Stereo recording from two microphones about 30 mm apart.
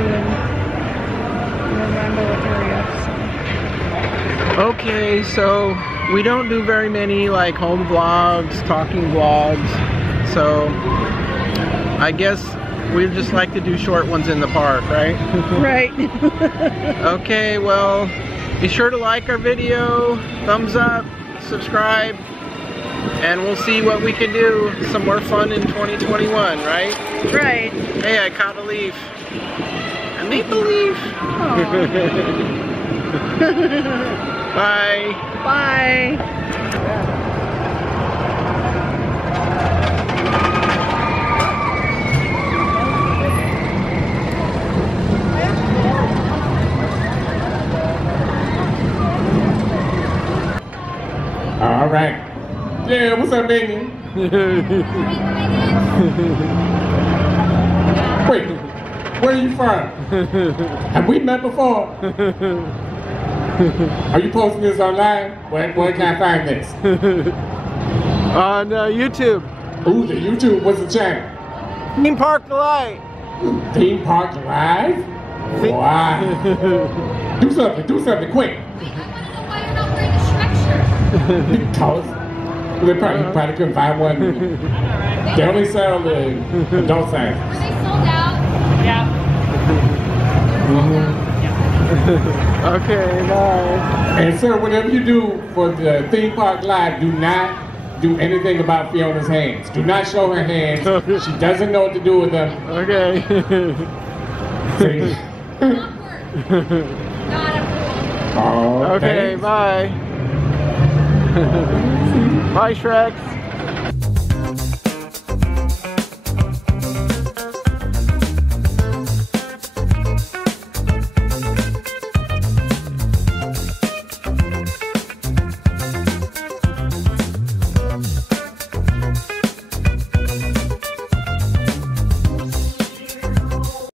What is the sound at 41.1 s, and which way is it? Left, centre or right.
Emergency vehicle, centre.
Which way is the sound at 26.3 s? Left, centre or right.
Left.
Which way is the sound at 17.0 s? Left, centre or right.
Left.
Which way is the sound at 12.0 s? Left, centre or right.
Left.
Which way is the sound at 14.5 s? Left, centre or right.
Centre.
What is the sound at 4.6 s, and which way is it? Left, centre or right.
Speech, left.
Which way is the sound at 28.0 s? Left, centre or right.
Centre.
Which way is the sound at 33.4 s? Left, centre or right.
Right.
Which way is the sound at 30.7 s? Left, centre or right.
Centre.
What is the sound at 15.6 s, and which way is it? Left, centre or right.
Speech, right.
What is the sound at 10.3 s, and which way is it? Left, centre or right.
Speech, left.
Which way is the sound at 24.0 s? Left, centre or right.
Left.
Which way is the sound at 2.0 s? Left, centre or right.
Left.